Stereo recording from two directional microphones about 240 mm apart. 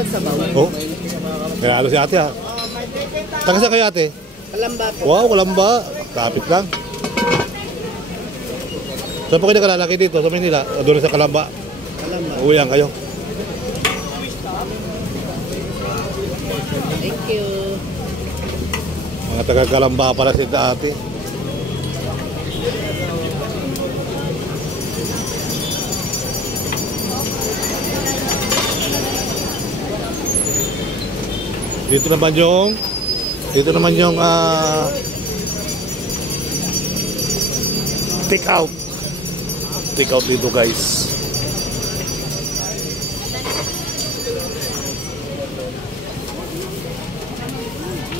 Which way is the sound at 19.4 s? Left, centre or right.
Right.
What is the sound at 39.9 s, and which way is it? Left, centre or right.
Speech, centre.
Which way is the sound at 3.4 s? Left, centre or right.
Right.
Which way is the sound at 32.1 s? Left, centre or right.
Right.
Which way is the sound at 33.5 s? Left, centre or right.
Centre.